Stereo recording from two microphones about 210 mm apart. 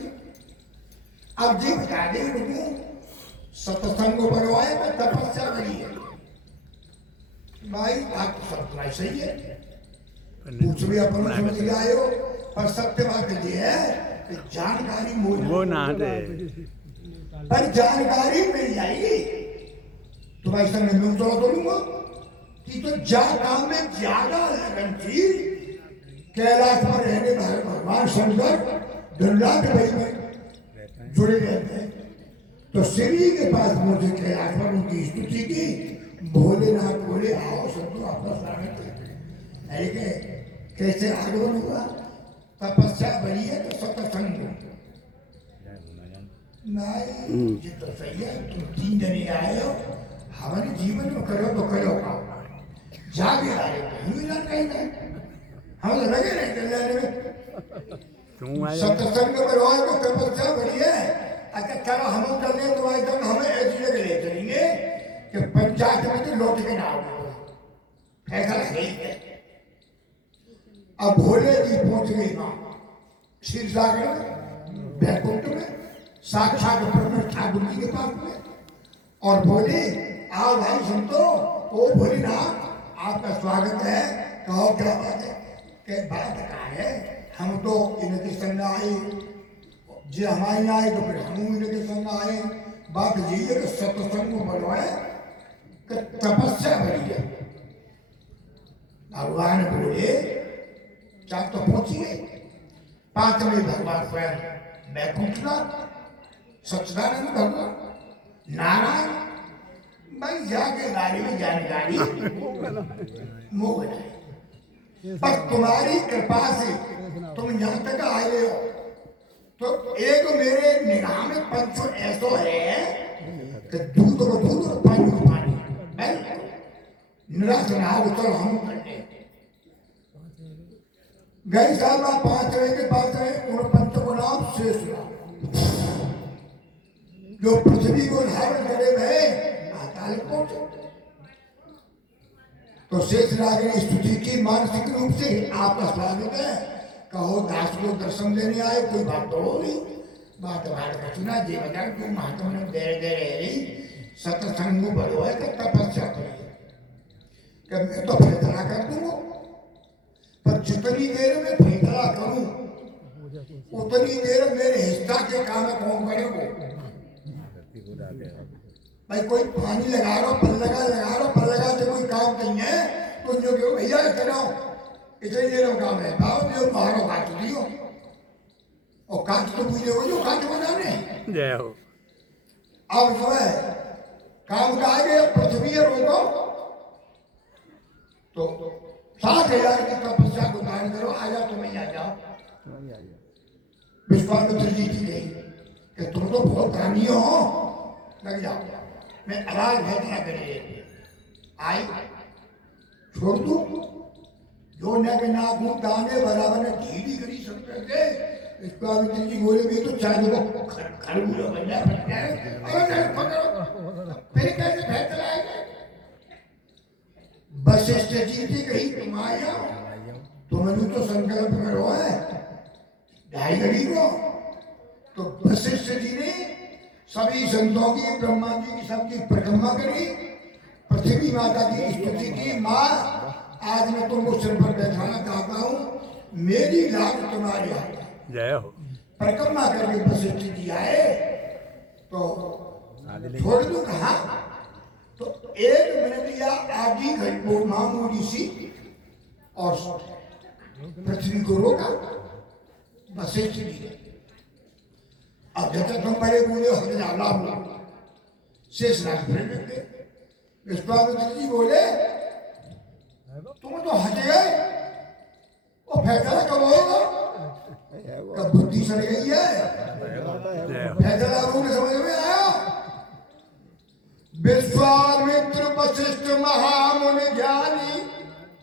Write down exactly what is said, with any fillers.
अब जी गाड़ी रुको सत्संग बनवाए में तपस्या करी है भाई बात तो सब तुम्हारी सही है पूछ भी अपन समझ के आए हो पर सत्य बात ये है कि जानकारी वो ना दे पर जानकारी मिल जाएगी तुम्हारे संग में तो बोलूंगा कि तो जा काम में ज्यादा लगन थी कैलाश में रहने वाले भगवान शंकर गंगा के भाई में जुड़े रहते हैं तो श्री के पास मुझे कैलाश पर उनकी स्तुति की भोलेनाथ बोले आओ संतो आपका स्वागत है कि कैसे आगमन हुआ तपस्या बड़ी है तो सत्संग नहीं ये तो सही है तुम तीन जने आए हो हमारे जीवन में करो तो करो जागे आए कहीं ना कहीं नहीं हम तो लगे रहते जाने में सत्संग में रोज को तपस्या बड़ी है अच्छा चलो हम चलते हैं तो आज तक हमें ऐसी जगह ले चलेंगे कि पंचायत में तो लौट के ना आओगे ऐसा लगेगा अब भोले जी पहुंच गई माँ क्षीर सागर बैकुंठ में साक्षात प्रकट ठाकुर जी के पास में और बोले आओ भाई संतो ओ भोलेनाथ आपका स्वागत है कहो क्या बात है क्या बात कहा है हम तो इनके संग आए जो हमारे आए तो फिर हम इनके संग आए बात यही है कि सत्संग को बनवाए कि तपस्या बड़ी है भगवान बोले चार तो पहुंचिए पांच में भगवान स्वयं बैकुंठनाथ सच्चिदानंद भगवान नारायण भाई जाके गाड़ी में जानकारी मोह जाए पर तुम्हारी कृपा से तुम यहाँ तक आए हो तो एक मेरे निगाह में पंचो ऐसा है कि दूध और दूध और पानी और पानी निराश ना उतर हम करते गई साल में पांच रहे के पास रहे उन पंचों को नाम शेष जो पृथ्वी को धारण करे भय अकाल पहुंचे तो शेष नाग ने स्तुति की मानसिक रूप से आपका स्वागत है कहो दास को दर्शन देने आए कोई बात तो हो नहीं बात बात कचना जी बजा को महात्मा ने दे दे रही सत्संग बड़ो है कि तपस्या करिए कि मैं तो फैसला कर दूंगा पर जितनी देर में फैसला करूं उतनी देर मेरे हिस्सा के काम में कौन करेगा भाई कोई पानी लगा रहा पल लगा लगा रहा पल लगा तो कोई काम नहीं है तो जो क्यों भैया इतना इतनी देर में काम है बाबू जो बाहरों काट दियो और काट तो पूछे हो जो काट बनाने जय हो अब जो है काम का आगे पृथ्वी रोको तो सात हजार की तपस्या को दान करो आ जाओ तुम्हें आ जाओ विश्वामित्र जी की गई कि तुम तो बहुत दानी हो लग जाओ मैं आवाज फैसला करे आई छोड़ दू जो न के ना को दाने बराबर ने ढीली करी सकते थे विश्वामित्र जी बोले भी तो चाहे वो खरबूजा बन जाए बन जाए अरे नहीं पकड़ो फिर कैसे फैसला आएगा वशिष्ठ जी थी कहीं तुम आया तुमने तो संकल्प करो है ढाई घड़ी को तो वशिष्ठ जी ने सभी संतों की ब्रह्मा जी की सबकी परिक्रमा करी पृथ्वी माता की स्तुति की माँ आज मैं तुमको सिर पर बैठाना चाहता हूँ मेरी लाज तुम्हारे हाथ जय हो परिक्रमा करके वशिष्ठ जी आए तो छोड़ दूं कहा तो एक मिनट या आधी घंटे मामूली सी और पृथ्वी को रोका वशिष्ठ जी ने अब जब तक तुम बड़े बोले हमें जाला बोला शेष नाग फिर गए विश्वामित्र जी बोले तुम तो हट गए वो फैसला कब होगा कब बुद्धि सड़ गई है फैसला रूप समझ में आया विश्वामित्र वशिष्ठ महामुनि ज्ञानी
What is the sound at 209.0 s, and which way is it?
A man's voice, 25° left (ahead or behind).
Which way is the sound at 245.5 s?
45° left (ahead or behind).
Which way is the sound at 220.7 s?
25° left (ahead or behind).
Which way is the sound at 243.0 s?
50° right (ahead or behind).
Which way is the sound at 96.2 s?
20° left (ahead or behind).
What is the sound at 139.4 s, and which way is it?
Music, 20° left (ahead or behind).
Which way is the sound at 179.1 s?
25° left (ahead or behind).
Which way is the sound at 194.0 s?
25° left (ahead or behind).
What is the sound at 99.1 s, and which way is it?
A man's voice, 25° left (ahead or behind).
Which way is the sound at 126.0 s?
20° left (ahead or behind).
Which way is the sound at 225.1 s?
25° left (ahead or behind).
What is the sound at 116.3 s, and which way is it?
Music, 20° left (ahead or behind).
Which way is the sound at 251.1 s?
25° left (ahead or behind).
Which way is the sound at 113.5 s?
40° left (ahead or behind).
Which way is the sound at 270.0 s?
40° right (ahead or behind).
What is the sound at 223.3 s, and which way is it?
A man's voice, 25° left (ahead or behind).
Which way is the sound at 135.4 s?
20° left (ahead or behind).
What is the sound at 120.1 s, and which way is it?
Music, 20° left (ahead or behind).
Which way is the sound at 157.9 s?
20° left (ahead or behind).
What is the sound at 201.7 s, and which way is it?
A woman's voice, 25° left (ahead or behind).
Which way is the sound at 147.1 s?
20° left (ahead or behind).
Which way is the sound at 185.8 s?
25° left (ahead or behind).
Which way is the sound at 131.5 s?
20° left (ahead or behind).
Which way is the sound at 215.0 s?
25° left (ahead or behind).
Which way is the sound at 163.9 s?
20° left (ahead or behind).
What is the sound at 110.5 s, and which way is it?
A man's voice, 20° left (ahead or behind).